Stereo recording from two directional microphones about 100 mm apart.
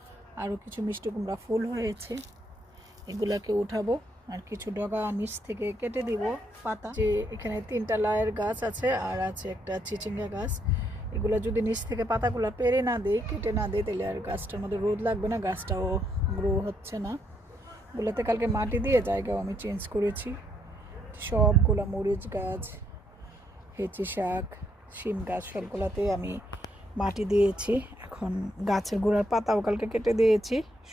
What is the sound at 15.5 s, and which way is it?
Speech, 20° right (ahead or behind).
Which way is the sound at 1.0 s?
25° right (ahead or behind).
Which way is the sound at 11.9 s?
45° right (ahead or behind).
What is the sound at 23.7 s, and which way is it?
Speech, 20° right (ahead or behind).